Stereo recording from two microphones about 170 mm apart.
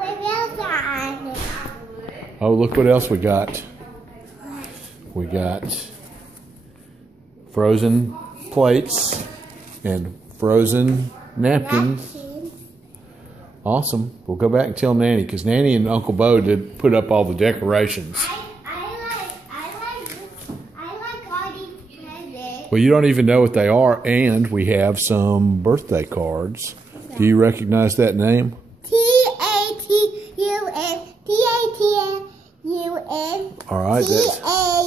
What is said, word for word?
Oh, look what else we got. We got frozen plates and frozen napkins. Awesome. We'll go back and tell Nanny, because Nanny and Uncle Bo did put up all the decorations. I, I like, I like, I like all these presents. Well, you don't even know what they are, and we have some birthday cards. Do you recognize that name? T A T U N. T A T U N. All right. That's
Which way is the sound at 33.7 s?
Centre (ahead or behind).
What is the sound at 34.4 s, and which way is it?
Laughter, 20° right (ahead or behind).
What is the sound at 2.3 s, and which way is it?
Speech, 5° right (ahead or behind).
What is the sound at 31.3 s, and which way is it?
Child singing, 15° right (ahead or behind).